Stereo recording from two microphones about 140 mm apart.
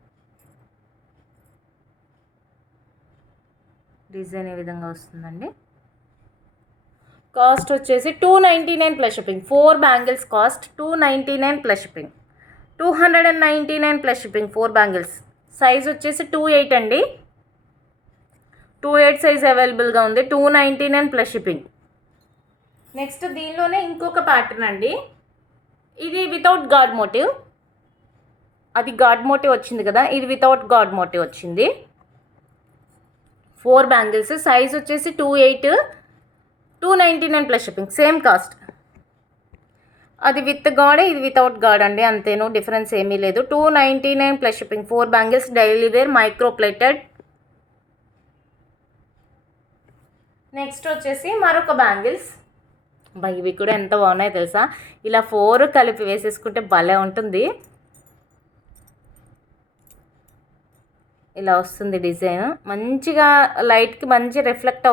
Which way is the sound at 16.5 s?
20° right (ahead or behind).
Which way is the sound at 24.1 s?
20° right (ahead or behind).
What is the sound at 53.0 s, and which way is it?
A woman's voice, 35° right (ahead or behind).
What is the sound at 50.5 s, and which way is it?
A woman's voice, centre (ahead or behind).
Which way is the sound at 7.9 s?
40° right (ahead or behind).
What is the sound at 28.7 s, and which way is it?
A woman's voice, 25° right (ahead or behind).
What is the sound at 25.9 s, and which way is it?
A woman's voice, 30° right (ahead or behind).